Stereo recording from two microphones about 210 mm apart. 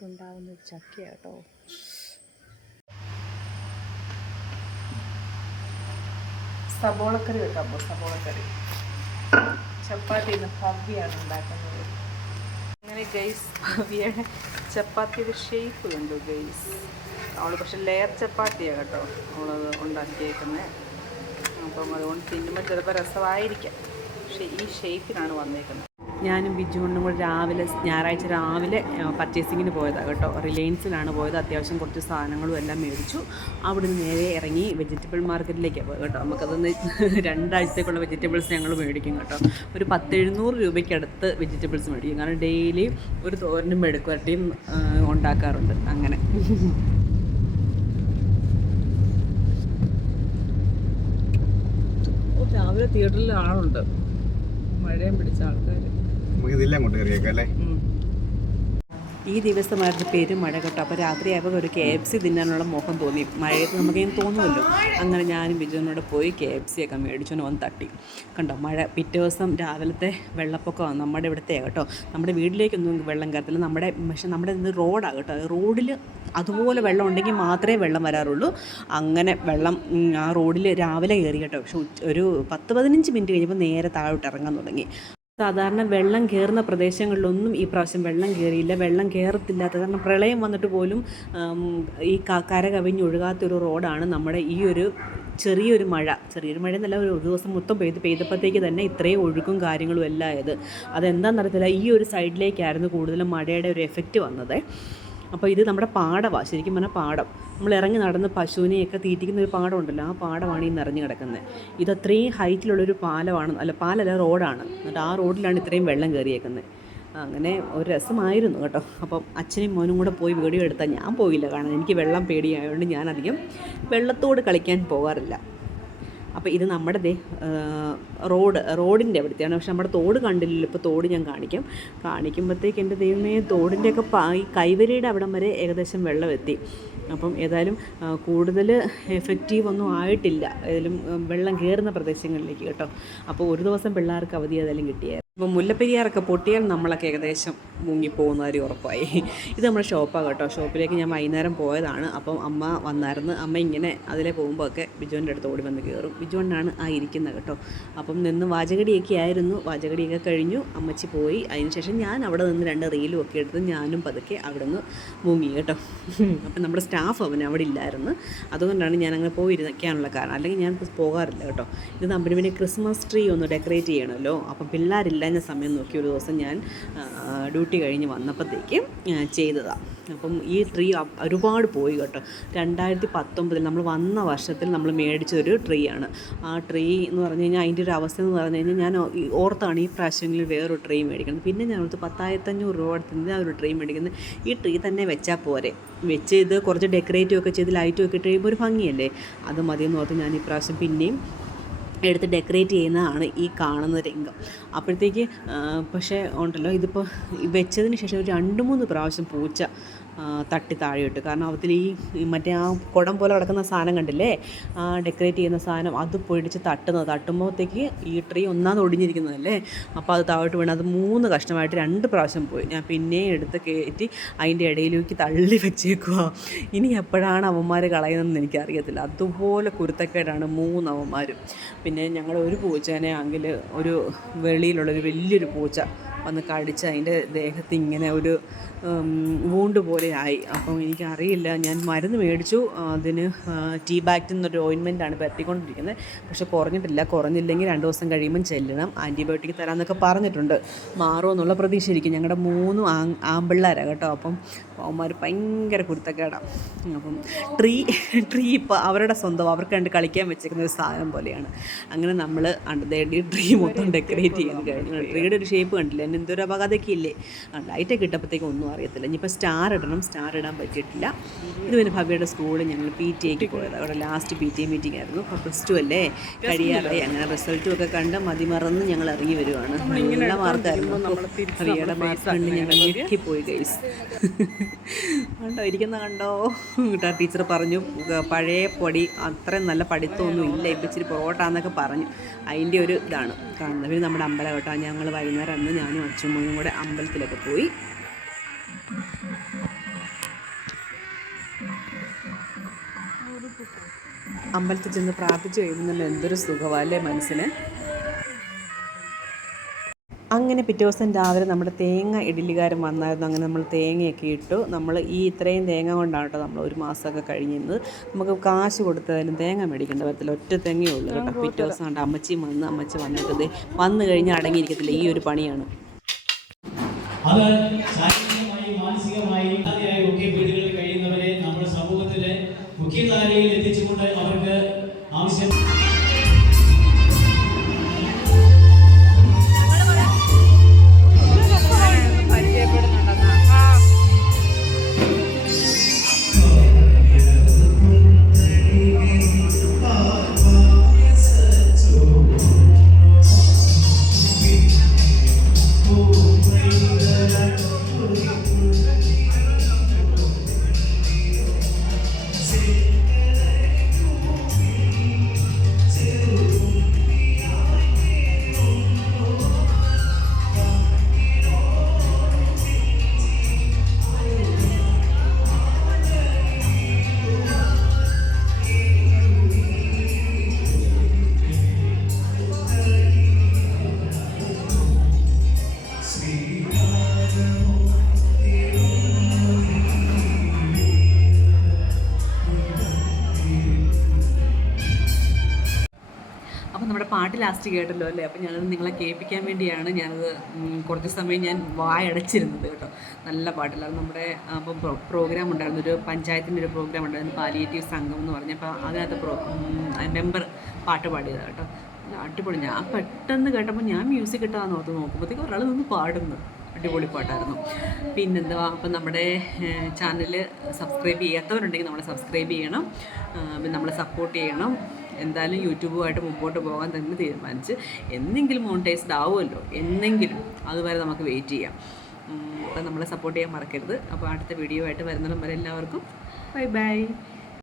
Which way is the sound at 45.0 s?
5° right (ahead or behind).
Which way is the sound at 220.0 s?
5° right (ahead or behind).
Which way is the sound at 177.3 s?
10° right (ahead or behind).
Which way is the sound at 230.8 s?
10° right (ahead or behind).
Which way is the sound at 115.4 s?
Centre (ahead or behind).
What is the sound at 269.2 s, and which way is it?
Speech, 5° right (ahead or behind).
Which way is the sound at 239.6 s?
10° right (ahead or behind).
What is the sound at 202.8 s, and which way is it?
A woman's voice, 5° right (ahead or behind).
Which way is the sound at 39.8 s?
Centre (ahead or behind).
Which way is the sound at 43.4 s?
15° right (ahead or behind).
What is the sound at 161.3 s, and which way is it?
Speech, centre (ahead or behind).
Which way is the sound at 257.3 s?
10° right (ahead or behind).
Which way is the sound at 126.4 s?
5° right (ahead or behind).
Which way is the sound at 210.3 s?
5° right (ahead or behind).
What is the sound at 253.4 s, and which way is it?
Speech, 15° right (ahead or behind).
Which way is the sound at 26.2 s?
5° right (ahead or behind).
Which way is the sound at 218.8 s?
15° right (ahead or behind).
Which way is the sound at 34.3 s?
10° right (ahead or behind).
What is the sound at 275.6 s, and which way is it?
Speech, 5° right (ahead or behind).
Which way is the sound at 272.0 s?
Centre (ahead or behind).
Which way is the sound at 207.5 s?
Centre (ahead or behind).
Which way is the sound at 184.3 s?
Centre (ahead or behind).